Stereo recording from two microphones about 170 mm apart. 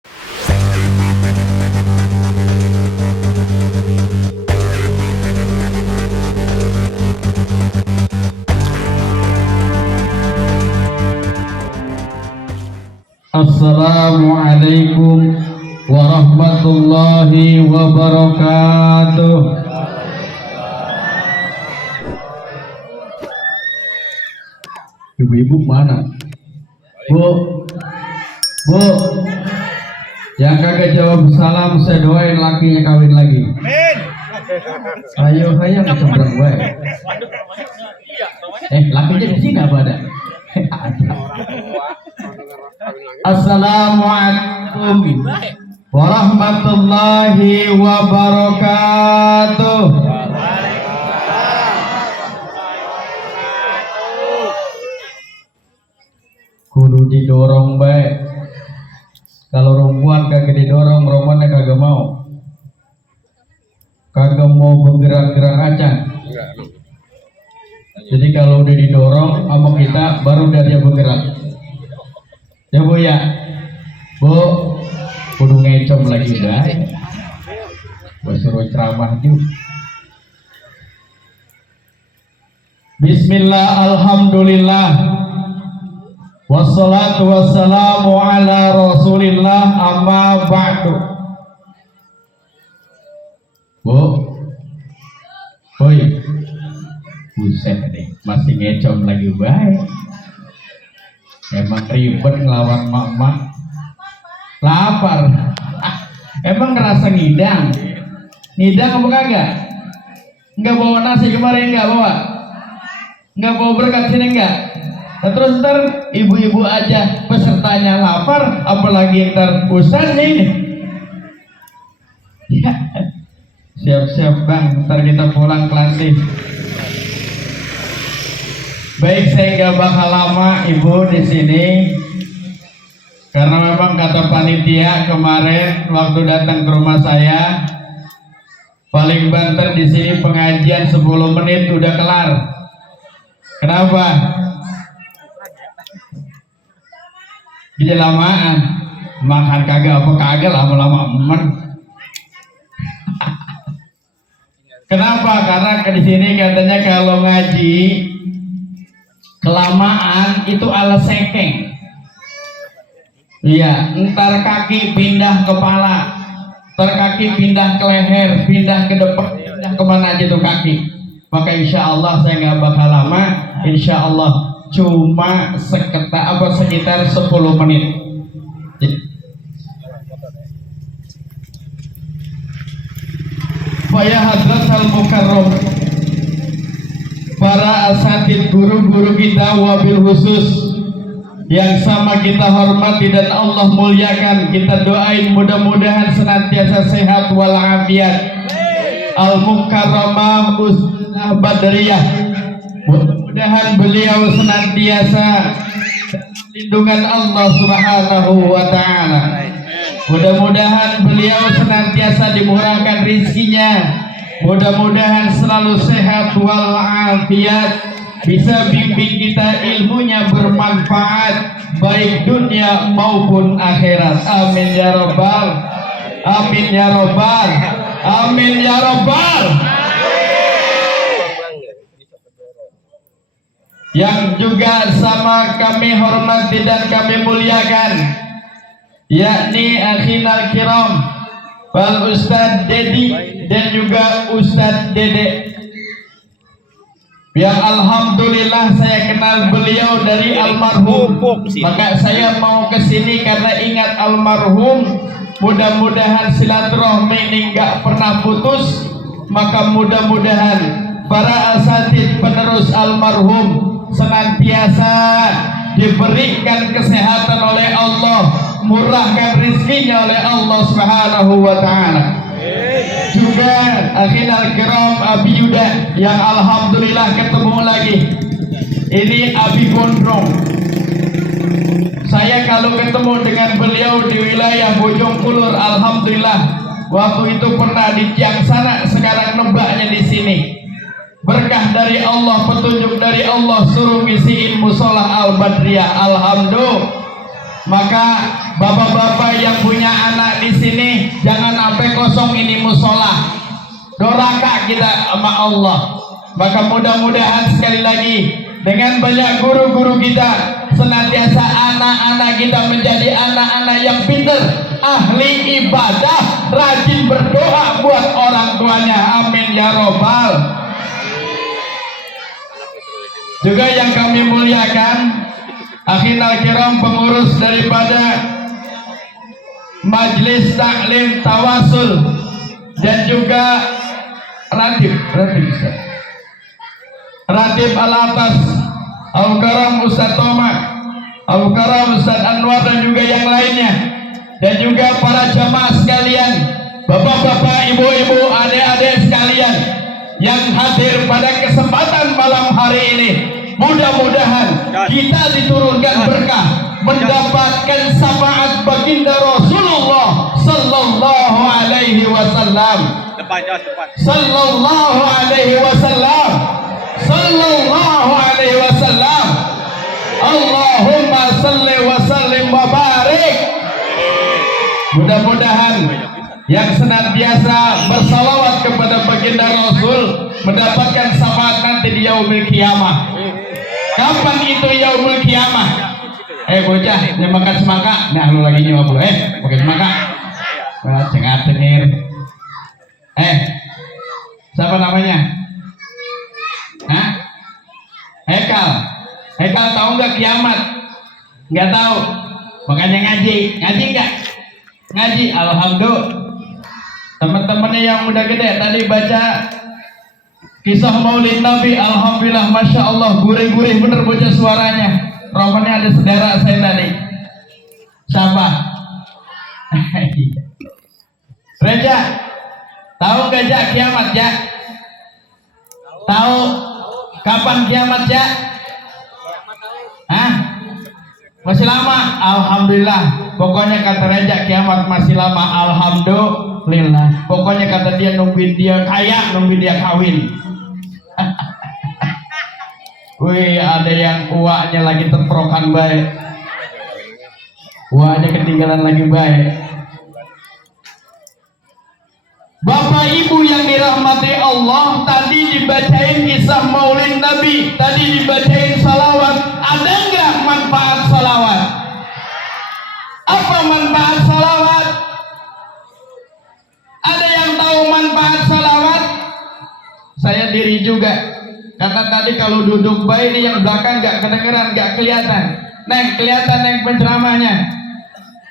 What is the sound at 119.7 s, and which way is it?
A man's voice, 35° left (ahead or behind).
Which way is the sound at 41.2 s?
40° right (ahead or behind).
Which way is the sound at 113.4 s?
40° left (ahead or behind).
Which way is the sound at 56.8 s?
30° left (ahead or behind).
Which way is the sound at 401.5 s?
40° left (ahead or behind).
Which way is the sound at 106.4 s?
35° left (ahead or behind).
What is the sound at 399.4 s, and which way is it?
A man's voice, 40° left (ahead or behind).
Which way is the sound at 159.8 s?
35° left (ahead or behind).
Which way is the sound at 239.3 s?
35° left (ahead or behind).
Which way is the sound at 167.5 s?
40° left (ahead or behind).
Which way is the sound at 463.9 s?
30° left (ahead or behind).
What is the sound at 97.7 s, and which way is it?
Speech, 45° left (ahead or behind).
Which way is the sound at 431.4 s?
35° left (ahead or behind).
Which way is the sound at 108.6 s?
35° left (ahead or behind).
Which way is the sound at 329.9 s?
40° left (ahead or behind).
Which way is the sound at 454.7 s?
25° left (ahead or behind).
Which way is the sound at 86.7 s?
35° left (ahead or behind).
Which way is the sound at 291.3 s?
40° left (ahead or behind).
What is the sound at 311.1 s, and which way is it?
Music, 35° left (ahead or behind).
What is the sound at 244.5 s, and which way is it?
A man's voice, 35° left (ahead or behind).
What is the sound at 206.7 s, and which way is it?
A man's voice, 40° left (ahead or behind).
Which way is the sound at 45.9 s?
25° left (ahead or behind).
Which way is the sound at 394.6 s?
35° left (ahead or behind).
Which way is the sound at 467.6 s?
30° left (ahead or behind).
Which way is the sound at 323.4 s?
40° left (ahead or behind).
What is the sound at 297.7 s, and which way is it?
A man's voice, 35° left (ahead or behind).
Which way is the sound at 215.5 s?
35° left (ahead or behind).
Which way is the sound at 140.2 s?
35° left (ahead or behind).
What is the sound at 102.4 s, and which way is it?
A man's voice, 40° left (ahead or behind).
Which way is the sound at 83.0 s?
40° left (ahead or behind).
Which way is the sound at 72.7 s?
40° left (ahead or behind).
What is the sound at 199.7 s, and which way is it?
A man's voice, 35° left (ahead or behind).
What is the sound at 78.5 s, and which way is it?
A man's voice, 35° left (ahead or behind).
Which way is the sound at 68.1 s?
40° left (ahead or behind).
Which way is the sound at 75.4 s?
35° left (ahead or behind).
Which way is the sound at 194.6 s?
40° left (ahead or behind).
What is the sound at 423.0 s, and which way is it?
A man's voice, 35° left (ahead or behind).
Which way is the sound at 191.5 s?
40° left (ahead or behind).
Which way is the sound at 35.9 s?
40° right (ahead or behind).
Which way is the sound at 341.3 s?
40° left (ahead or behind).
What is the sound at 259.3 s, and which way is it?
A man's voice, 35° left (ahead or behind).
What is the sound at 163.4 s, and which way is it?
Speech, 35° left (ahead or behind).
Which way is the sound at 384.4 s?
40° left (ahead or behind).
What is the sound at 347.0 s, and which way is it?
A man's voice, 40° left (ahead or behind).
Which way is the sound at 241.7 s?
35° left (ahead or behind).